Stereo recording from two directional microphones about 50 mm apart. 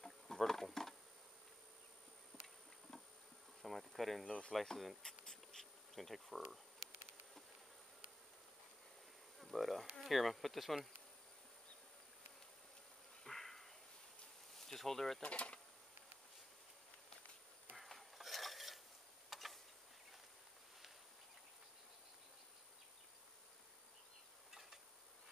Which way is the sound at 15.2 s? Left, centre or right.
Left.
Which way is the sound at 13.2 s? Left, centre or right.
Centre.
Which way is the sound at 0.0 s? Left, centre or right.
Centre.